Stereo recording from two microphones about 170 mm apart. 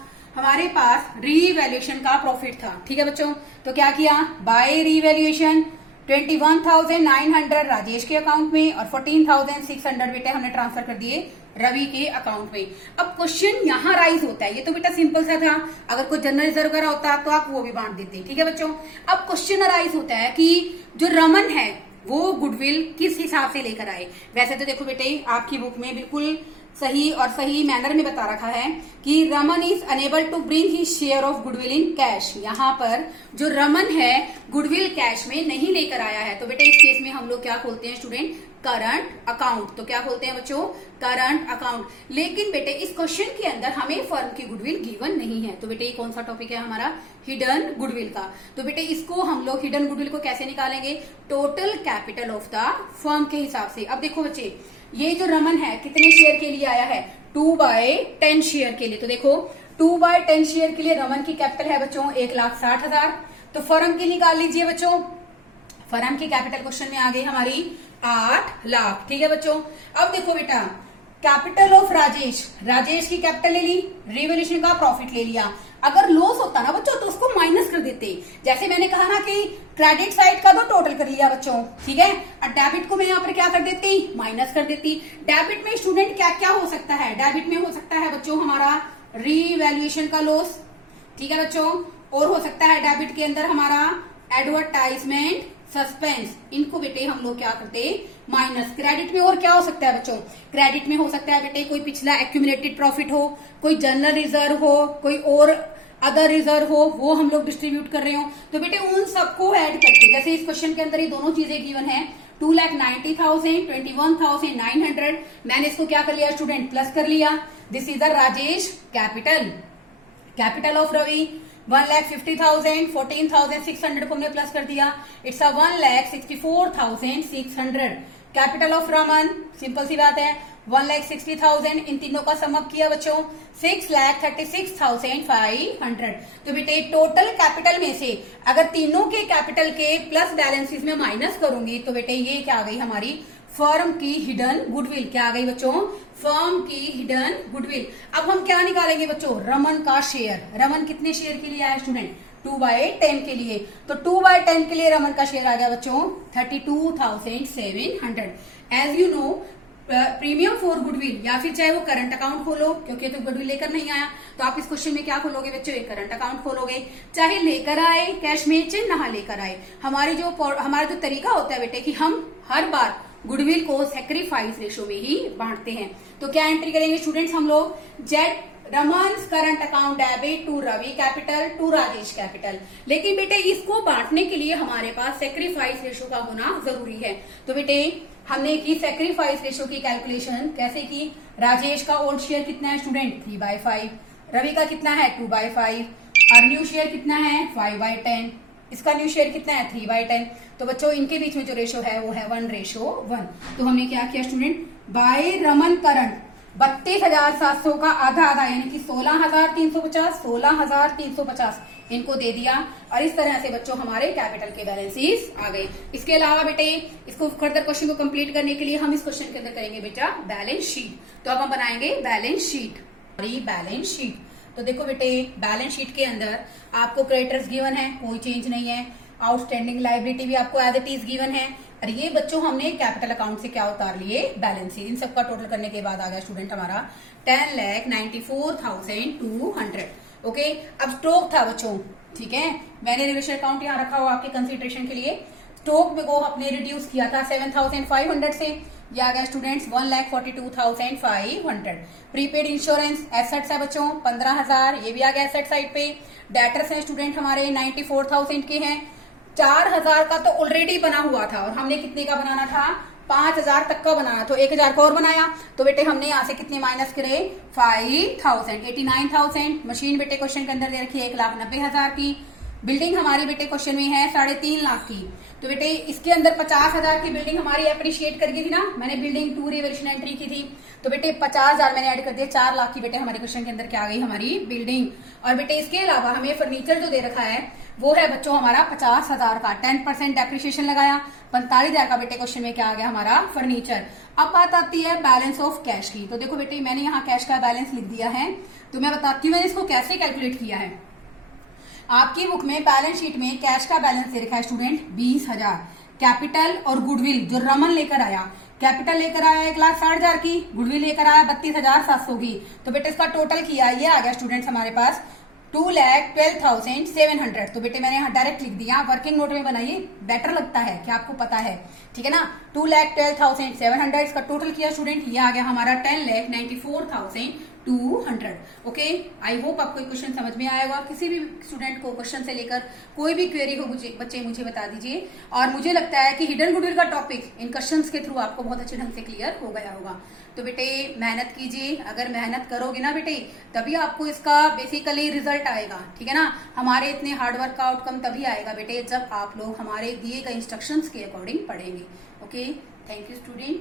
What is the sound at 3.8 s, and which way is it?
A woman's voice, 35° left (ahead or behind).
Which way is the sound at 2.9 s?
75° left (ahead or behind).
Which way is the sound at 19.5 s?
Centre (ahead or behind).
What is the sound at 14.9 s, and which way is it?
Speech, 55° left (ahead or behind).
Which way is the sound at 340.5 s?
Centre (ahead or behind).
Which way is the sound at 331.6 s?
5° left (ahead or behind).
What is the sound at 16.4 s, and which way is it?
A woman's voice, centre (ahead or behind).